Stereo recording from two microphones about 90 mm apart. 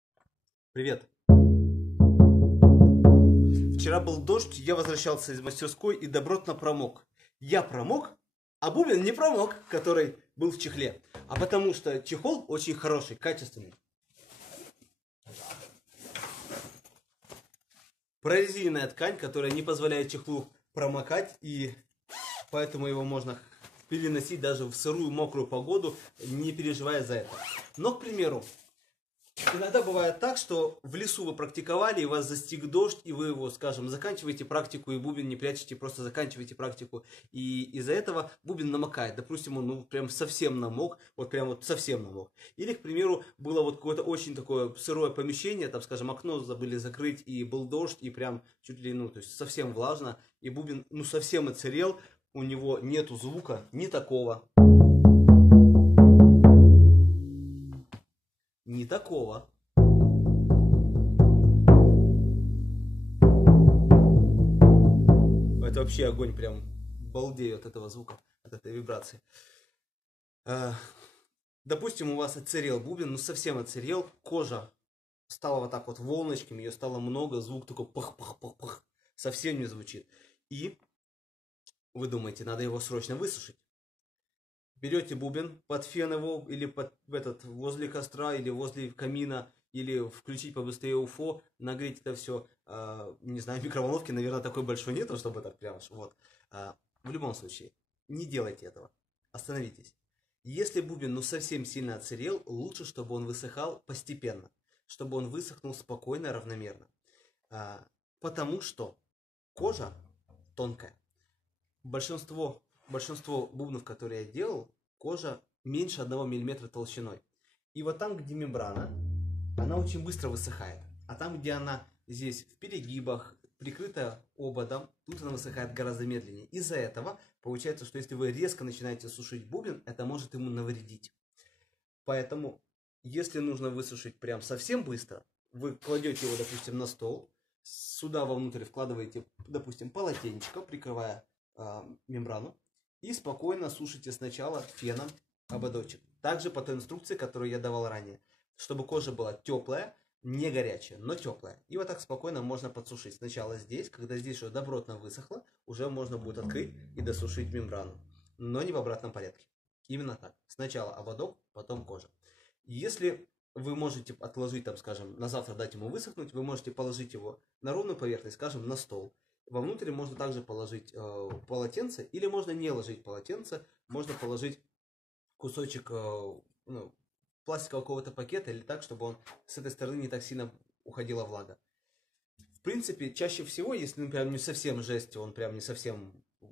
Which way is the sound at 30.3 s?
10° left (ahead or behind).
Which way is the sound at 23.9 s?
25° left (ahead or behind).